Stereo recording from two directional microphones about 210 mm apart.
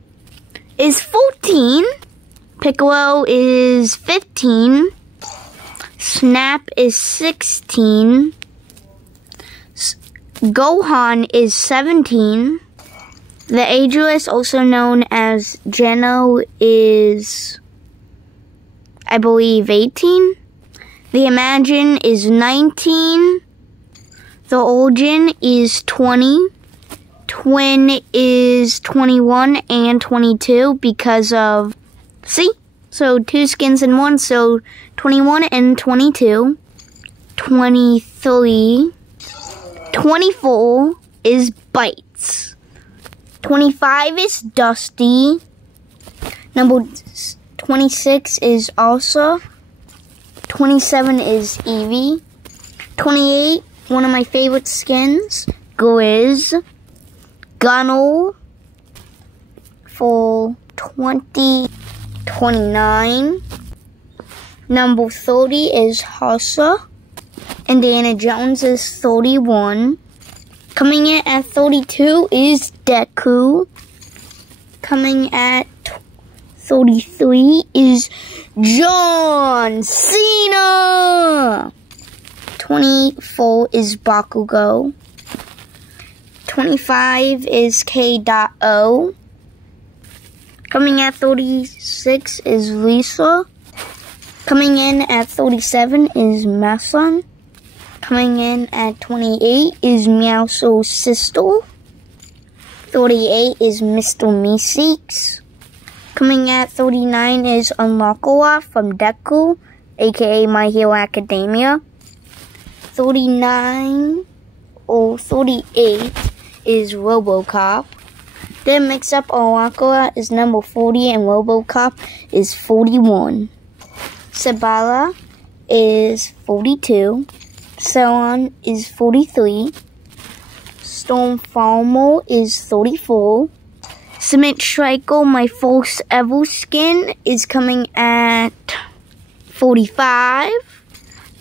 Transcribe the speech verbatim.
is fourteen. Piccolo is fifteen. Snap is sixteen. Gohan is seventeen. The Ageless, also known as Geno, is, I believe, eighteen. The Imagine is nineteen. The Origin is twenty. Twin is twenty-one and twenty-two because of, see? So two skins in one, so twenty-one and twenty-two. twenty-three. twenty-four is Bites. twenty-five is Dusty. Number twenty-six is Elsa. twenty-seven is Eevee. twenty-eight, one of my favorite skins, Grizz. Gunnel for twenty, twenty-nine. Number thirty is Hassa. Indiana Jones is thirty-one. Coming in at thirty-two is Deku. Coming at thirty-three is John Cena. twenty-four is Bakugo. twenty-five is K O. Coming at thirty-six is Lisa. Coming in at thirty-seven is Mason. Coming in at twenty-eight is Meowscles' sister. thirty-eight is Mister Meeseeks. Coming at thirty-nine is Unlock-A-Lot from Deku, aka My Hero Academia. thirty-nine or thirty-eight is Robocop. Then mix up Unlock-A-Lot is number forty and Robocop is forty-one. Sabala is forty-two. Cylon is forty-three. Stormfalmer is thirty-four. Cement Striker, my first ever skin, is coming at forty-five.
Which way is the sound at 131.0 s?
15° left (ahead or behind).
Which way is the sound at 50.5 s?
15° left (ahead or behind).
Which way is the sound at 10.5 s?
5° right (ahead or behind).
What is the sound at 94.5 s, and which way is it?
Speech, 20° left (ahead or behind).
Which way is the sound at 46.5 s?
20° left (ahead or behind).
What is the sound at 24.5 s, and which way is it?
Speech, 5° right (ahead or behind).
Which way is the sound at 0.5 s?
10° right (ahead or behind).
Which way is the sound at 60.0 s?
10° left (ahead or behind).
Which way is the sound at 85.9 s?
10° left (ahead or behind).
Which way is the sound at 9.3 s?
5° right (ahead or behind).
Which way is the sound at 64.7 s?
15° left (ahead or behind).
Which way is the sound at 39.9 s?
Centre (ahead or behind).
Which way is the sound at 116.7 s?
15° left (ahead or behind).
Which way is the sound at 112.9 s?
15° left (ahead or behind).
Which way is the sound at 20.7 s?
10° right (ahead or behind).